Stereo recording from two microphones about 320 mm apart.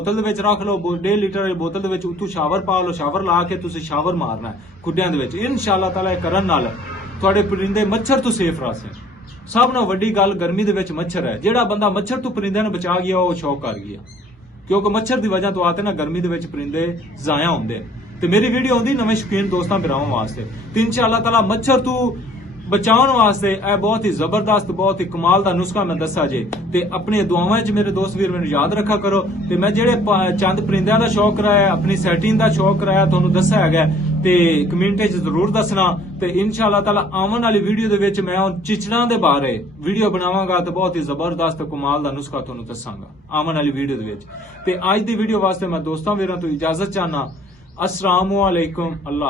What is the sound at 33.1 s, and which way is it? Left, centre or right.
Speech, centre.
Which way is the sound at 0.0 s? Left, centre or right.
Centre.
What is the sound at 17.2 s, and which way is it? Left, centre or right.
A man's voice, centre.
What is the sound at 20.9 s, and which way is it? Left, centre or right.
A man's voice, centre.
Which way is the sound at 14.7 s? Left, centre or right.
Centre.